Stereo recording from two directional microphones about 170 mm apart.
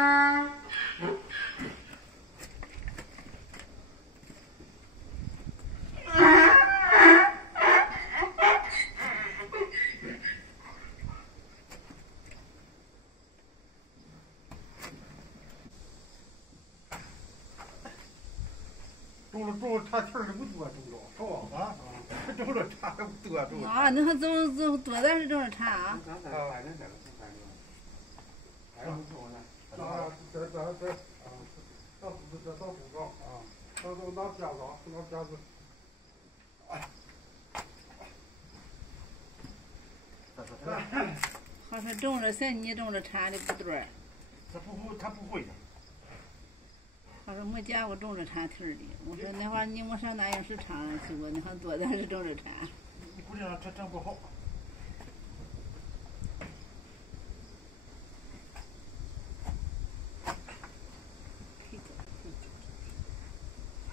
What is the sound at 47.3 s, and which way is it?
Speech, 40° right (ahead or behind).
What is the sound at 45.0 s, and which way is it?
Speech, centre (ahead or behind).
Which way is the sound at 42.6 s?
50° right (ahead or behind).